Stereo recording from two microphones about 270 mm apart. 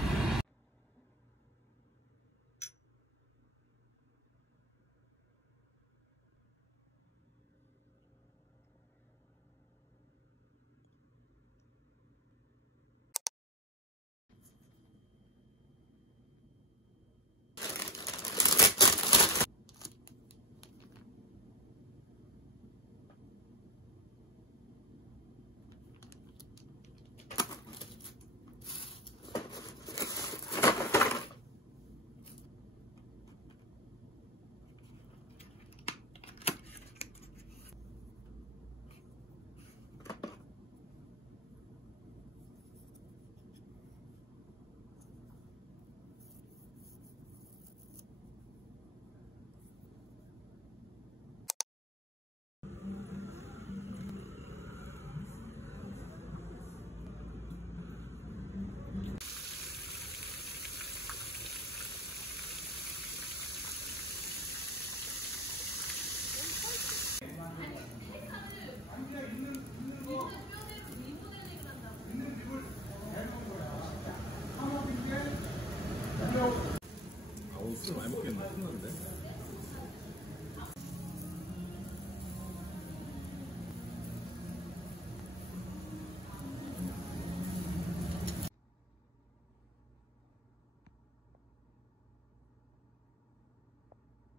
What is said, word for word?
술 많이 먹겠네. 큰일난데?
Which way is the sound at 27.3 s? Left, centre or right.
Centre.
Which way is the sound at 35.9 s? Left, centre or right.
Left.